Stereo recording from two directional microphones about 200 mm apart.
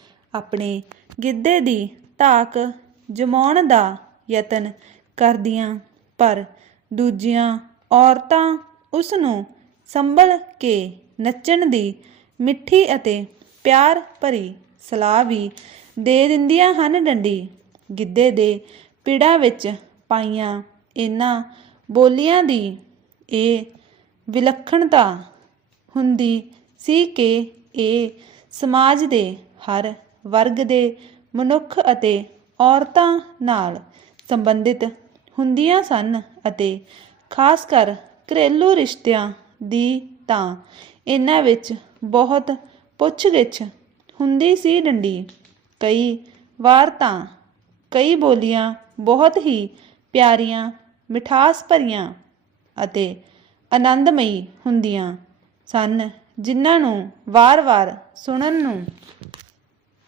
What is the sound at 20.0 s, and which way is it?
A woman's voice, 25° right (ahead or behind).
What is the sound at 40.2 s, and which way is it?
A woman's voice, 25° right (ahead or behind).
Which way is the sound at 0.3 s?
25° right (ahead or behind).